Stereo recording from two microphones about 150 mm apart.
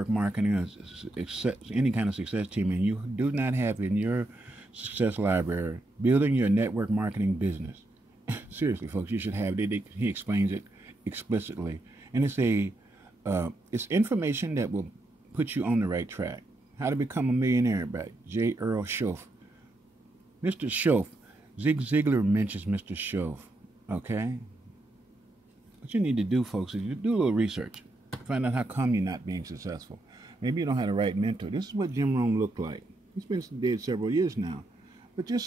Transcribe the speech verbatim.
marketing or any kind of success team, and you do not have in your success library building your network marketing business, seriously, folks, you should have it. He explains it explicitly, and it's a uh, it's information that will put you on the right track. How to Become a Millionaire by J. Earl Shoaff. Mister Shoaff, Zig Ziglar mentions Mister Shoaff. Okay, what you need to do, folks, is you do a little research. Find out how come you're not being successful. Maybe you don't have the right mentor. This is what Jim Rohn looked like. He's been dead several years now. But just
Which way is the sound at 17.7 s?
20° right (ahead or behind).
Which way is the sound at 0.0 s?
5° right (ahead or behind).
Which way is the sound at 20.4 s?
10° right (ahead or behind).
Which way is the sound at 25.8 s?
10° right (ahead or behind).